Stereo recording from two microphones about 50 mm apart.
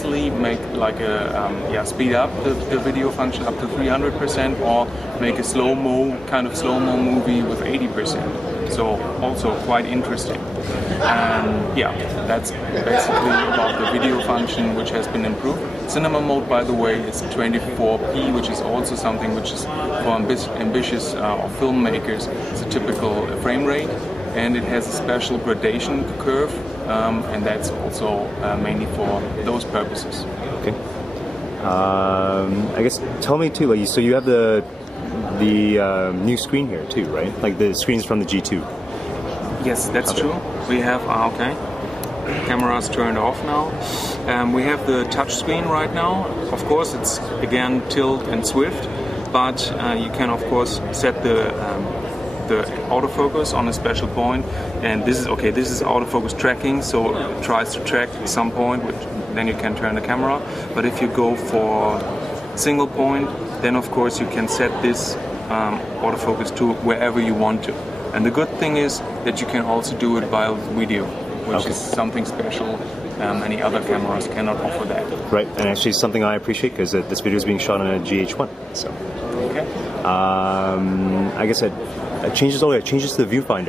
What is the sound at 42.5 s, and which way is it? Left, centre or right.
Speech, centre.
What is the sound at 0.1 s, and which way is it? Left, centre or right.
Speech, centre.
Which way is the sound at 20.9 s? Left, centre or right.
Centre.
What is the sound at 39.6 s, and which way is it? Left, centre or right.
A man's voice, centre.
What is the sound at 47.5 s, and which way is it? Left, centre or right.
Speech, centre.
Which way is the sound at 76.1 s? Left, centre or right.
Centre.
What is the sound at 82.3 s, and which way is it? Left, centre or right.
Speech, left.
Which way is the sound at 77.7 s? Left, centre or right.
Centre.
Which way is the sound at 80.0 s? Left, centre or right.
Left.